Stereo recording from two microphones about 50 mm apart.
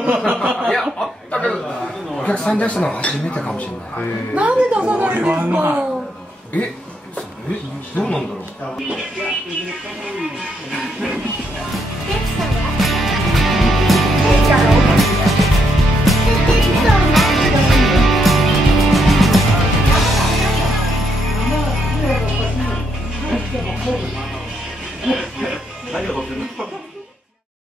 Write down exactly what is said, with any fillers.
いや、あったけどお客さん出すのは初めてかもしれない。なんで出さないんですか。え、え、どうなんだろう。何が起きてるの？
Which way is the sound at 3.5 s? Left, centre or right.
Left.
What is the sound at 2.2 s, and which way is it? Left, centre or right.
Speech, left.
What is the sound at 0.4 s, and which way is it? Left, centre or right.
Speech, right.